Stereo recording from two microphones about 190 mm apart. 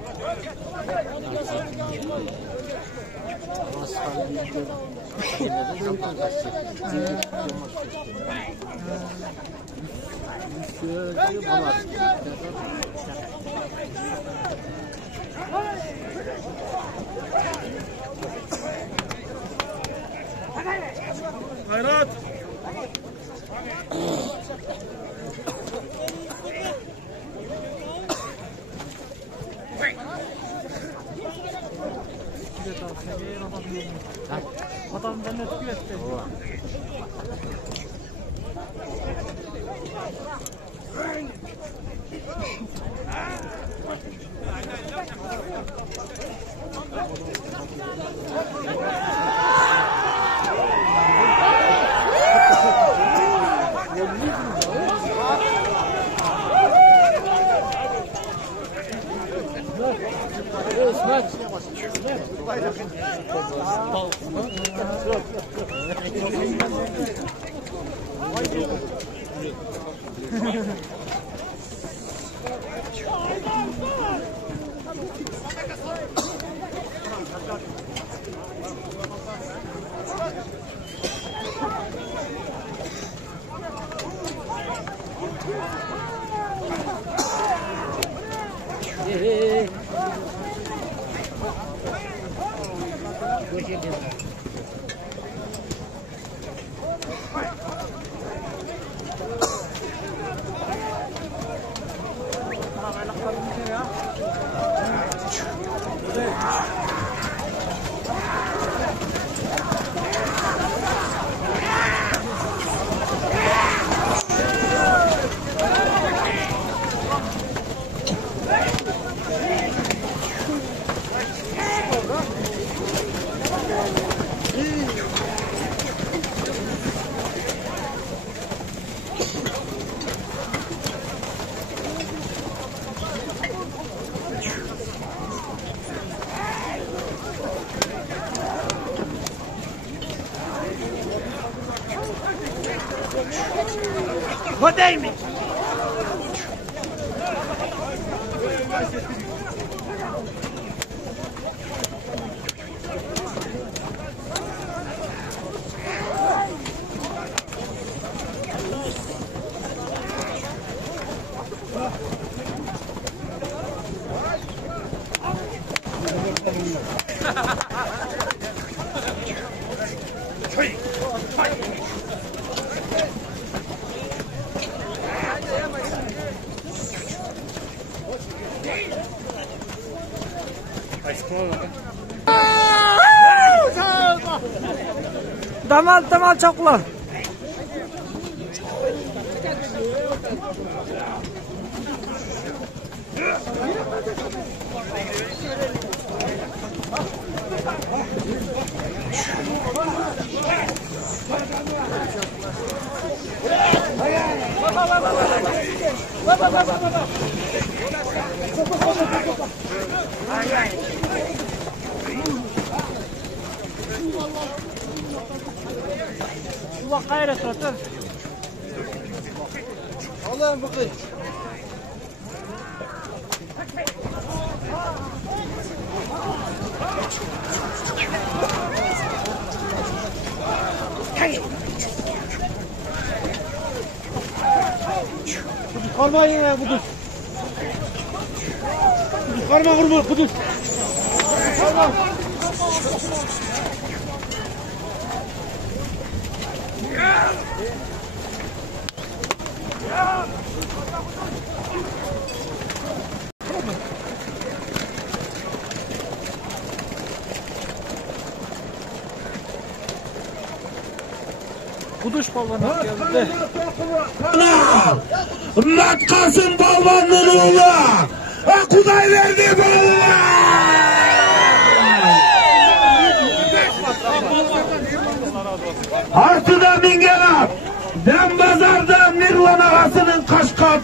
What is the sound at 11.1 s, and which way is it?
Speech, 60° right (ahead or behind).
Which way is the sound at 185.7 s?
10° right (ahead or behind).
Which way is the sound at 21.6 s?
70° right (ahead or behind).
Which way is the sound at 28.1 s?
5° left (ahead or behind).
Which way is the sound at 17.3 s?
55° right (ahead or behind).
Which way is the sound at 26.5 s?
45° left (ahead or behind).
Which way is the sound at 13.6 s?
40° left (ahead or behind).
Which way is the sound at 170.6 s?
50° right (ahead or behind).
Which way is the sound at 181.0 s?
60° right (ahead or behind).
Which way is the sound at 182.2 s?
20° left (ahead or behind).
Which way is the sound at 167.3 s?
Centre (ahead or behind).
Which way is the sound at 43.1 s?
10° left (ahead or behind).